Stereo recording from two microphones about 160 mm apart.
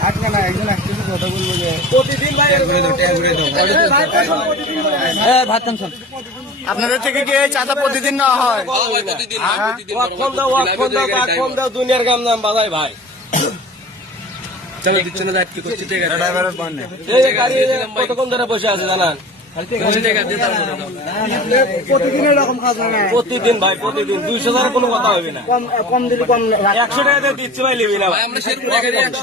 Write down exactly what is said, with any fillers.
আজকে না একজন আসতেছে কথা বলবো যে প্রতিদিন ভাই ভাত টেনশন আপনাদের থেকে কি এই চাঁদা প্রতিদিন না হয়? দুনিয়ার কাম নাম বাজাই ভাই চলো দিচ্ছে না কি করছে ড্রাইভারের বান্নে এই গাড়ি কতক্ষণ ধরে বসে আছে জানান? প্রতিদিন এরকম কাজ হয় না? প্রতিদিন ভাই প্রতিদিন দুইশো টাকা কোনো কথা হবে না, কম দিলে কম একশো টাকা দিয়ে দিচ্ছে ভাই লিবি না ভাই আমরা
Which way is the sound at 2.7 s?
90° right.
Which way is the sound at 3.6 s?
65° right (ahead or behind).